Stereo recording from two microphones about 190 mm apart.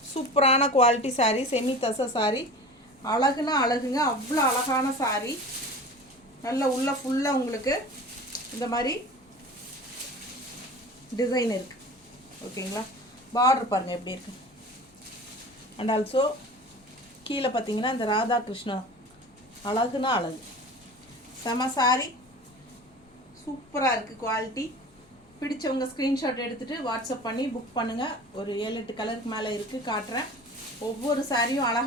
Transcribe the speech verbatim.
சூப்பரான quality sari, semi தசை சாரீ. அழகுனா அழகுங்க, அவ்வளோ அழகான சாரீ. நல்ல உள்ள ஃபுல்லாக உங்களுக்கு இந்த மாதிரி டிசைன் இருக்குது. ஓகேங்களா, பார்டர் பாருங்கள் எப்படி இருக்குது. அண்ட் ஆல்சோ கீழே பார்த்தீங்கன்னா இந்த ராதாகிருஷ்ணா அழகுனா அழகு. செம சாரீ, சூப்பராக இருக்குது குவாலிட்டி. பிடிச்சவங்க ஸ்க்ரீன்ஷாட் எடுத்துகிட்டு வாட்ஸ்அப் பண்ணி புக் பண்ணுங்கள். ஒரு ஏழு எட்டு கலருக்கு மேலே இருக்குது, காட்டுறேன். ஒவ்வொரு சாரியும் அழகாக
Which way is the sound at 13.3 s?
20° left (ahead or behind).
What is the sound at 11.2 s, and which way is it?
Speech, 20° left (ahead or behind).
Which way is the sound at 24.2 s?
15° left (ahead or behind).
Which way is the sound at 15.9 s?
30° left (ahead or behind).